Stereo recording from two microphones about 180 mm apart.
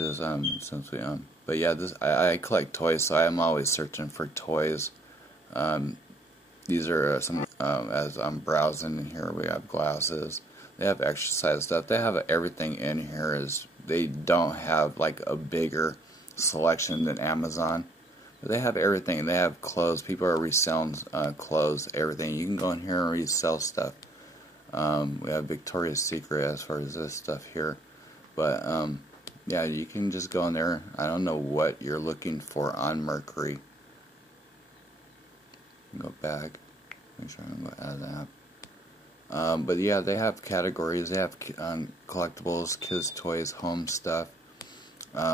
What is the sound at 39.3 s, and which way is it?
Speech, 15° left (ahead or behind).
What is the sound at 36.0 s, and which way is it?
Speech, 15° left (ahead or behind).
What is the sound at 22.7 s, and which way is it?
Speech, 20° left (ahead or behind).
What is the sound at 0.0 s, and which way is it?
Speech, 15° left (ahead or behind).